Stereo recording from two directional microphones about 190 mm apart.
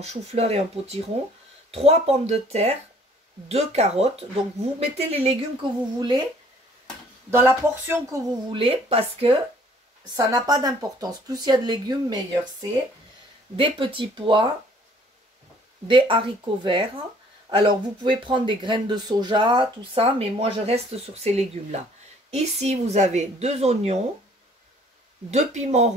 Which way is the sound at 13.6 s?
25° right (ahead or behind).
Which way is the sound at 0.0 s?
35° right (ahead or behind).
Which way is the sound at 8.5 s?
25° right (ahead or behind).